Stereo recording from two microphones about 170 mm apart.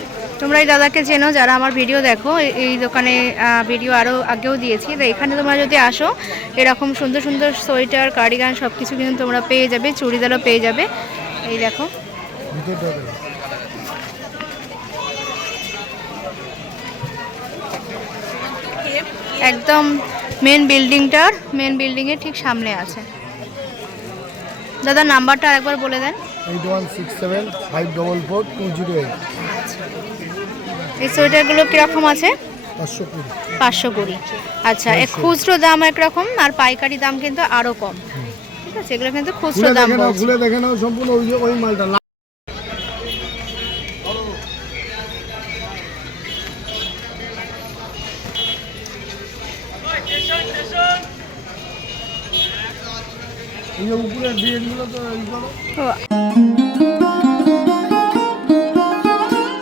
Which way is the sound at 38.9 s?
5° left (ahead or behind).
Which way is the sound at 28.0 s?
25° right (ahead or behind).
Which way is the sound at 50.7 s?
65° right (ahead or behind).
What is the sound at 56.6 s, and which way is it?
Music, centre (ahead or behind).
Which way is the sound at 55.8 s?
Centre (ahead or behind).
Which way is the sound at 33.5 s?
Centre (ahead or behind).